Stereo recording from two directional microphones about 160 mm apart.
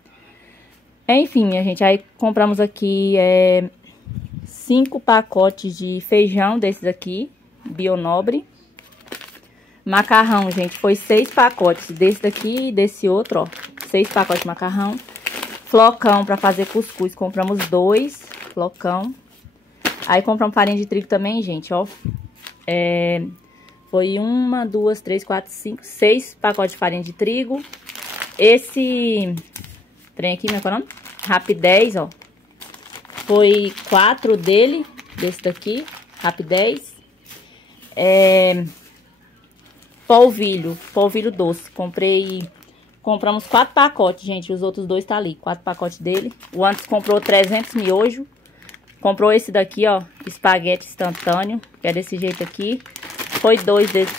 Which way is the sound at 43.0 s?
35° left (ahead or behind).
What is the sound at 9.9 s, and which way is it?
Speech, 10° left (ahead or behind).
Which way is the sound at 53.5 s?
15° left (ahead or behind).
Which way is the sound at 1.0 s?
15° left (ahead or behind).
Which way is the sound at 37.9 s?
20° left (ahead or behind).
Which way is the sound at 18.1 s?
20° left (ahead or behind).